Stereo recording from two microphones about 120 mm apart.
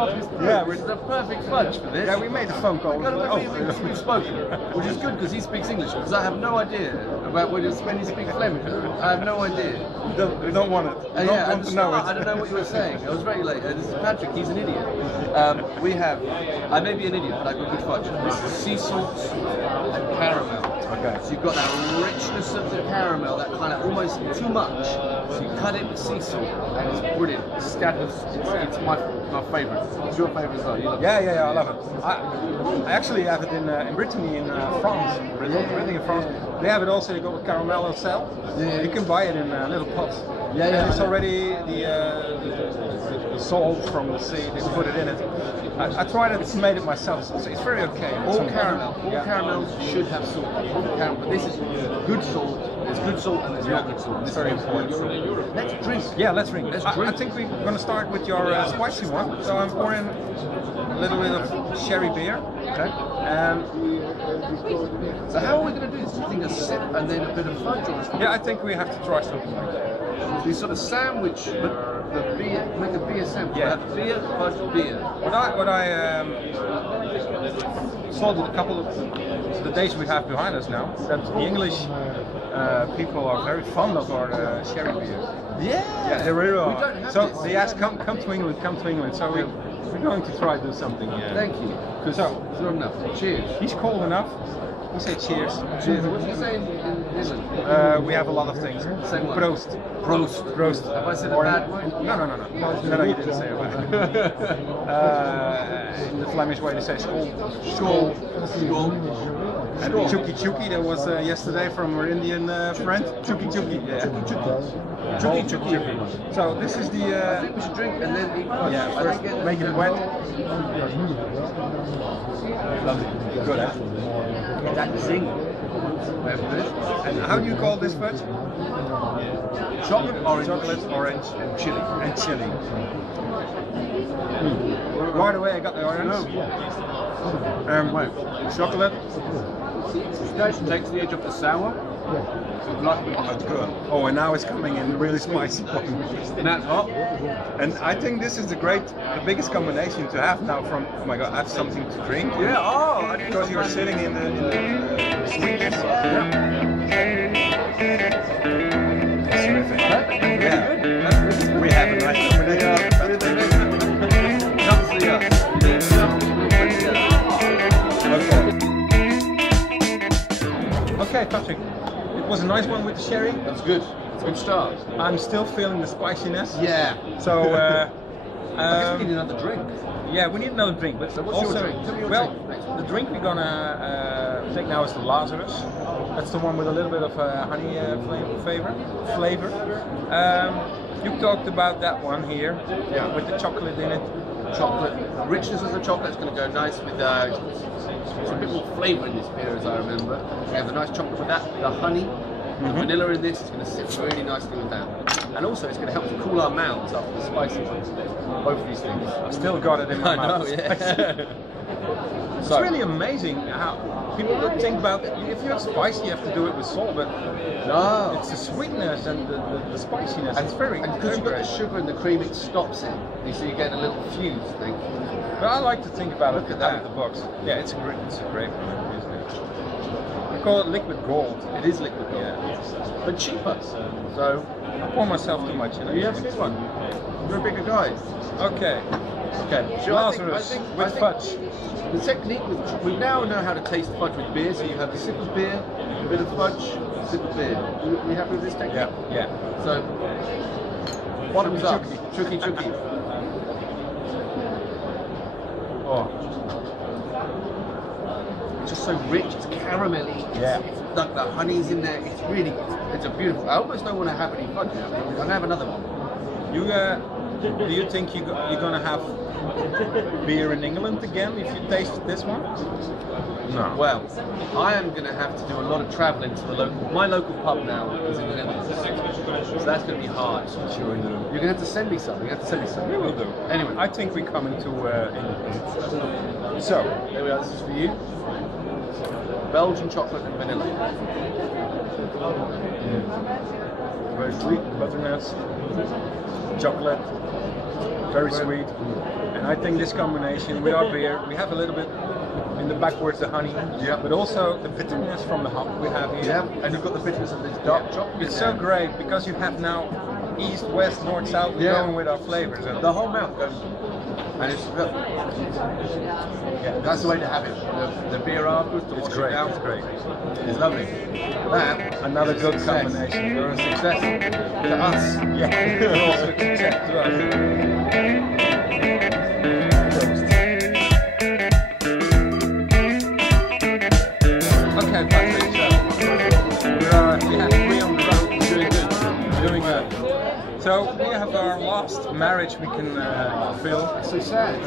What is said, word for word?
Yeah, which is a perfect fudge for this. Yeah, we made a phone call. We've, oh, we've, we've spoken, which is good because he speaks English, because I have no idea about when, when he speaks Flemish. I have no idea. We don't, we don't want it. We uh, don't yeah, want to know it. I don't know what you were saying. I was very late. Uh, this is Patrick, he's an idiot. Um, we have, I may be an idiot, but I've got good fudge. This is sea salt and caramel. Okay. So you've got that richness of the caramel, that kind of almost too much. So you cut it with sea salt, and it's brilliant. It's, it's, it's my my favourite. It's your favourite as well. You love yeah, it. yeah, yeah, I love it. I, I actually have it in uh, in Brittany, in uh, France. Brittany, in France. They have it also. You got with caramel and salt. Yeah. You can buy it in uh, little pots. Yeah, yeah. And it's already the, uh, the, the, the salt from the sea. They put it in it. I, I tried it, made it myself, so it's very okay. All caramel, all yeah. caramels should have salt. Caramel, but this is good salt. There's good salt and there's yeah. not good salt. It's very important. Let's drink. Yeah, let's drink. Let's I, drink. I think we're going to start with your uh, spicy one. So I'm pouring a little bit of sherry beer. Okay. Um, so how are we going to do this? Do you think a sip and then a bit of fudge? Or yeah, I think we have to try something like that. We sort of sandwich, but the beer, make a beer sandwich. Yeah. Have beer, fudge, beer. What I, what I um, saw that a couple of the days we have behind us now, that the English uh, people are very fond of our uh, sherry beer. Yeah. Yeah, they really are. We don't have so this. They ask, come, come to England, come to England. So we, we're going to try to do something. Yeah. Thank you. So, it's not enough. Cheers. He's cold enough. He said cheers. Cheers. What did you say in England? Uh, we have a lot of things. Same one. Prost. Prost. Prost. Have I said a bad word? No, no, no, no. No, no, you didn't say a bad word. uh, in the Flemish way they say skol. Skol. Skol. And chuki chuki, that was uh, yesterday from our Indian uh, friend. Chuki chuki. Yeah. Chuki chuki. Chuki. So this is the. Uh, I think we should drink and then eat. Yeah, first make it wet. Lovely. Good, huh? And that zing. And how do you call this fudge? Yeah. Chocolate, orange, chocolate, orange, and chili. And chili. Mm. Right away, I got the orange. Um, wait, chocolate. It takes the edge of the sour. Oh, that's good. Oh, and now it's coming in really spicy. And that's hot. And I think this is the great, the biggest combination to have now. From oh my god, I have something to drink. Yeah. Oh, because you're sitting in the, in the uh, sweetness. Yeah. That's terrific. Yeah. That's good. We have a nice combination. Come see us. Okay. Okay, Patrick. It was a nice one with the sherry. That's good. It's a good start. I'm still feeling the spiciness. Yeah. So. Uh, Um, I guess we need another drink. Yeah, we need another drink. But so what's also, your drink? Tell me your well, drink. The drink we're gonna uh, take now is the Lazarus. That's the one with a little bit of uh, honey uh, flavor. Flavor. Um, you talked about that one here, yeah, with the chocolate in it. Chocolate, the richness of the chocolate is going to go nice with uh, it's a bit more flavour in this beer, as I remember. We have the nice chocolate with that, the honey, mm-hmm. the vanilla in this is going to sit really nicely with that. And also it's going to help to cool our mouths after the spicy ones. Both of these things. I've still got it in my I mouth. Know, yeah. It's so, really amazing how people don't think about it. If you have spicy, you have to do it with salt, but no, it's the sweetness and the, the, the spiciness. And it's very and because you've got the sugar and the cream, it stops it. You see, you get a little fuse thing. But I like to think about Look it at that. Out of the box. Yeah, it's a great, it's a great one, isn't it? We call it liquid gold. It is liquid gold. Yeah, but cheaper. So I pour myself too much in it. You have a good one. You're a bigger guy. Okay. Okay. So Lazarus I think, I think, with I fudge. The technique, with, we now know how to taste fudge with beer, so you have a sip of beer, a bit of fudge, a sip of beer. Are we happy with this technique? Yeah. Yeah. So, bottoms up. Chucky, chucky. Oh. It's just so rich, it's caramelly, it's, yeah. it's like the honey's in there, it's really, it's a beautiful, I almost don't want to have any fudge now, I'm going to have another one. You, uh, do you think you, you're going to have beer in England again if you taste this one? No. Well, I am going to have to do a lot of travelling to the local. My local pub now is in the Netherlands, so that's going to be hard. Sure you do. You're going to have to send me some. You're going to have to send me some. We will do. Anyway, I think we're coming to uh, England. So there we are. This is for you. Belgian chocolate and vanilla. Mm. Very sweet, butternut, chocolate. Very sweet. And I think this combination with our beer, we have a little bit in the backwards the honey, yeah, but also the bitterness from the hop we have here. Yeah, and you've got the bitterness of this dark yeah. chocolate. It's so great because you have now east, west, north, south yeah. going with our flavors. And the whole mouth goes, and it's yeah, that's the way to have it. The, the beer afterwards, to it's wash great. It down. It's great. It's lovely. That another good success. Combination. You're a success to us. Yeah, you're also a success to us. Okay, Patrick, so we're, uh, we have three on the road. Doing good. Doing good. So we have our last marriage we can uh, fulfill. It's so sad.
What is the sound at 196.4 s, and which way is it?
Speech, 20° left (ahead or behind).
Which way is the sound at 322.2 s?
5° right (ahead or behind).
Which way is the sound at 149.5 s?
Centre (ahead or behind).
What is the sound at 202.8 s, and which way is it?
A man's voice, 30° left (ahead or behind).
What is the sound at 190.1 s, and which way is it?
A man's voice, 25° right (ahead or behind).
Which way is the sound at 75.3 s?
Centre (ahead or behind).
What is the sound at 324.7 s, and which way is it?
Speech, centre (ahead or behind).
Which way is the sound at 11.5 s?
Centre (ahead or behind).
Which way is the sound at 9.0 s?
25° left (ahead or behind).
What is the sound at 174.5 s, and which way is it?
Speech, 20° left (ahead or behind).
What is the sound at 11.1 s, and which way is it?
A man's voice, 20° left (ahead or behind).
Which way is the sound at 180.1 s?
25° right (ahead or behind).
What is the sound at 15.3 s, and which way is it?
A man's voice, 25° left (ahead or behind).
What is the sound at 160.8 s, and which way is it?
Music, centre (ahead or behind).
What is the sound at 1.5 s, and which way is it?
Speech, 20° left (ahead or behind).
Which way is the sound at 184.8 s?
10° left (ahead or behind).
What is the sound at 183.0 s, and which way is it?
Speech, 5° left (ahead or behind).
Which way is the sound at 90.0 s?
5° left (ahead or behind).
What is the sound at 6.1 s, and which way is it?
A man's voice, 20° left (ahead or behind).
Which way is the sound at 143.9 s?
5° right (ahead or behind).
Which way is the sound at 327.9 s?
Centre (ahead or behind).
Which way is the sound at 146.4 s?
25° left (ahead or behind).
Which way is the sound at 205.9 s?
20° left (ahead or behind).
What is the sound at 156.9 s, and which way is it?
Music, centre (ahead or behind).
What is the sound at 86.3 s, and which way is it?
Speech, 5° right (ahead or behind).